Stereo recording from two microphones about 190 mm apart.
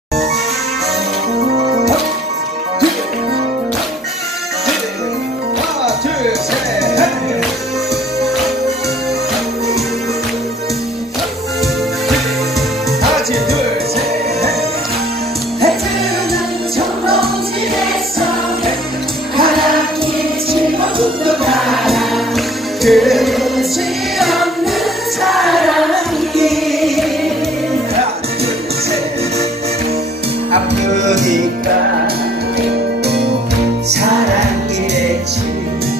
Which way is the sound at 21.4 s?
Centre (ahead or behind).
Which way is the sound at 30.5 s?
40° right (ahead or behind).